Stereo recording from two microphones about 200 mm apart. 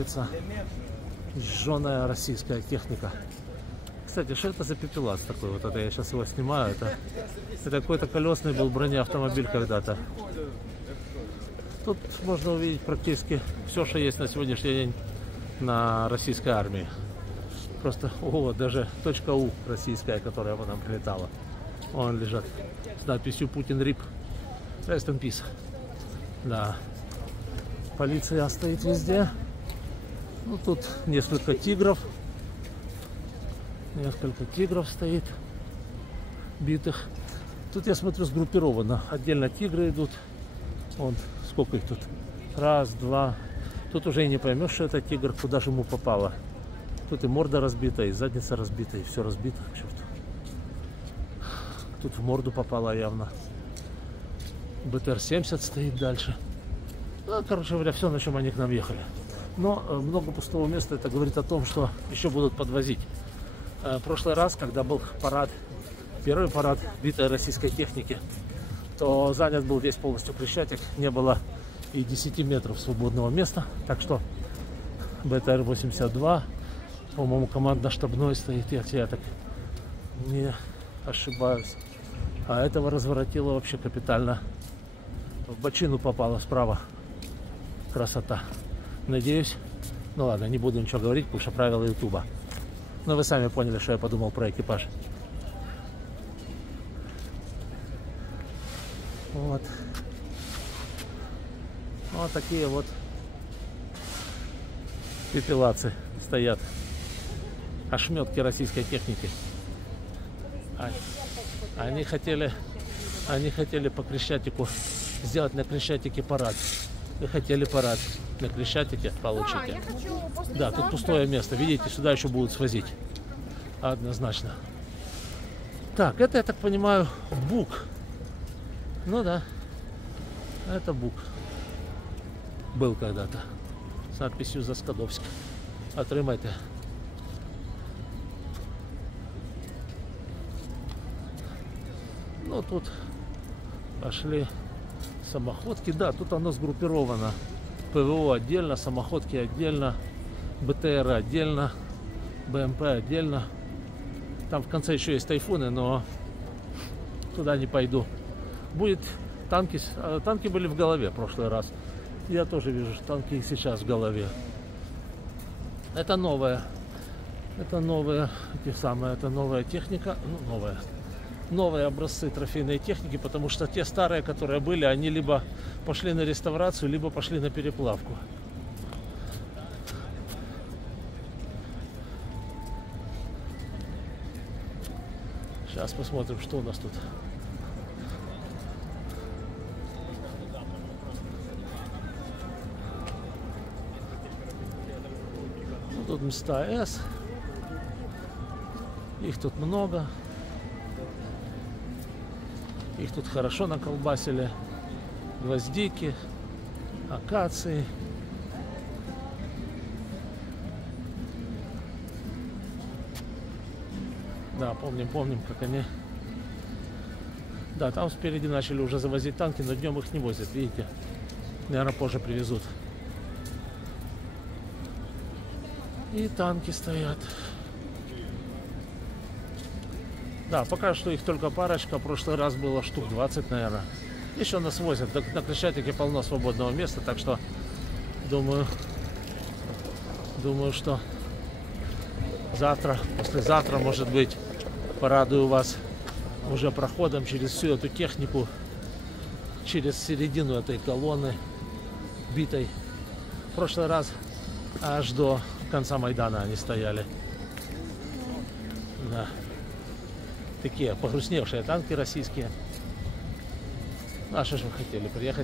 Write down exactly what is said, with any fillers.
Жженая российская техника. Кстати, что это за пепелац такой? Вот это я сейчас его снимаю. Это, это какой-то колесный был бронеавтомобиль когда-то. Тут можно увидеть практически все, что есть на сегодняшний день на российской армии. Просто, о, даже точка У российская, которая по нам прилетала. Вон лежат с надписью «Путин рип». Rest in peace. Да. Полиция стоит везде. Ну, тут несколько тигров. Несколько тигров стоит. Битых. Тут, я смотрю, сгруппировано. Отдельно тигры идут. Вон, сколько их тут? Раз, два. Тут уже и не поймешь, что это тигр, куда же ему попало. Тут и морда разбита, и задница разбита, и все разбито. К черту. Тут в морду попало явно. Бэ Тэ Эр семьдесят стоит дальше. Ну, короче говоря, все, на чем они к нам ехали. Но много пустого места, это говорит о том, что еще будут подвозить. В прошлый раз, когда был парад, первый парад битой российской техники, то занят был весь полностью Крещатик, не было и десяти метров свободного места. Так что Бэ Тэ Эр восемьдесят два, по-моему, командно-штабной стоит, если я так не ошибаюсь. А этого разворотило вообще капитально. В бочину попало справа. Красота. Надеюсь. Ну ладно, не буду ничего говорить, потому что правила ютуба. Но вы сами поняли, что я подумал про экипаж. Вот. Вот такие вот пепелацы стоят. Ошметки российской техники. Они хотели, они хотели по Крещатику сделать на Крещатике парад. Вы хотели парад на Крещатике, получите. Да, тут пустое место. Видите, сюда еще будут свозить. Однозначно. Так, это, я так понимаю, Бук. Ну да, это Бук. Был когда-то. С надписью «Заскадовск». Отримайте. Ну, тут пошли самоходки. Да, тут оно сгруппировано. Пэ Вэ О отдельно, самоходки отдельно, Бэ Тэ Эр отдельно, Бэ Эм Пэ отдельно. Там в конце еще есть тайфуны, но туда не пойду. Будет танки. Танки были в голове в прошлый раз. Я тоже вижу, что танки и сейчас в голове. Это новая. Это новая, те самые, это новая техника. Ну, новая. Новые образцы трофейной техники, потому что те старые, которые были, они либо пошли на реставрацию, либо пошли на переплавку. Сейчас посмотрим, что у нас тут. Ну, тут места С. Их тут много. Их тут хорошо наколбасили. Гвоздики, акации. Да, помним, помним, как они. Да, там спереди начали уже завозить танки, но днем их не возят, видите. Наверное, позже привезут. И танки стоят. Да, пока что их только парочка. В прошлый раз было штук двадцать, наверное. Еще нас возят. На Крещатике полно свободного места, так что думаю, думаю, что завтра, послезавтра, может быть, порадую вас уже проходом через всю эту технику, через середину этой колонны битой. В прошлый раз аж до конца Майдана они стояли. Да. Такие погрустневшие танки российские. А что же вы хотели? Приехать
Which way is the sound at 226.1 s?
5° right (ahead or behind).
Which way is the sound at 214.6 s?
Centre (ahead or behind).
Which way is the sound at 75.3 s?
10° left (ahead or behind).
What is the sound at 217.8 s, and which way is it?
Speech, 5° right (ahead or behind).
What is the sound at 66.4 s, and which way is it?
Speech, 10° left (ahead or behind).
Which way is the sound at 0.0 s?
15° left (ahead or behind).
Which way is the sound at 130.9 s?
Centre (ahead or behind).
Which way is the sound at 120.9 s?
Centre (ahead or behind).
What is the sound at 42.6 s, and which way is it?
Speech, 10° left (ahead or behind).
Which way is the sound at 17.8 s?
10° left (ahead or behind).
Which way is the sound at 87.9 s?
10° left (ahead or behind).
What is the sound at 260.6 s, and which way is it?
Speech, 5° left (ahead or behind).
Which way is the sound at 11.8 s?
15° left (ahead or behind).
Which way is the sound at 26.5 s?
10° left (ahead or behind).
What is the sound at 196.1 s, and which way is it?
Speech, centre (ahead or behind).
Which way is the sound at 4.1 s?
10° left (ahead or behind).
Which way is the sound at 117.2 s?
5° left (ahead or behind).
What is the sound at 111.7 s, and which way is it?
Speech, centre (ahead or behind).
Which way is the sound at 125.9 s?
5° left (ahead or behind).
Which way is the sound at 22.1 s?
10° left (ahead or behind).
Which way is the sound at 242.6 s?
Centre (ahead or behind).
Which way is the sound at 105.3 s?
10° left (ahead or behind).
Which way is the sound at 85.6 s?
10° left (ahead or behind).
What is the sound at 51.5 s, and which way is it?
Speech, 10° left (ahead or behind).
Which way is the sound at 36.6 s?
10° left (ahead or behind).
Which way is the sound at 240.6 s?
Centre (ahead or behind).